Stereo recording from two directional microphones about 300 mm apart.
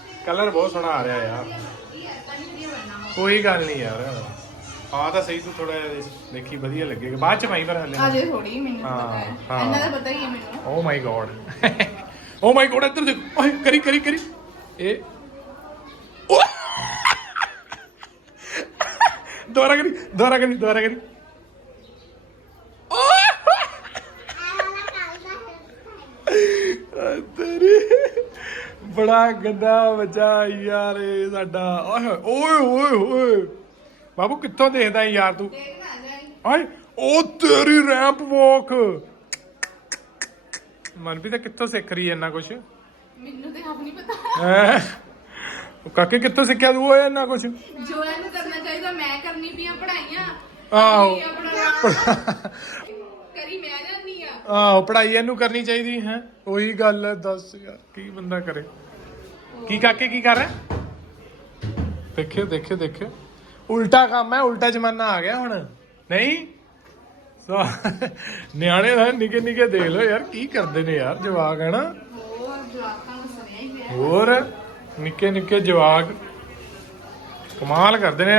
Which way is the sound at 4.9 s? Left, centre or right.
Centre.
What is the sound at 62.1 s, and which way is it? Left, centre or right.
Speech, centre.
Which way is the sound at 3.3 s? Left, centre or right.
Centre.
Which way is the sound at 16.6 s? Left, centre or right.
Centre.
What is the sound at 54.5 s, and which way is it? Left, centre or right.
Speech, centre.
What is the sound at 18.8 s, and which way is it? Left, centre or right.
Chuckle, centre.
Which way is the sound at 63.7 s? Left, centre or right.
Centre.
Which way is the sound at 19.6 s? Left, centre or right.
Centre.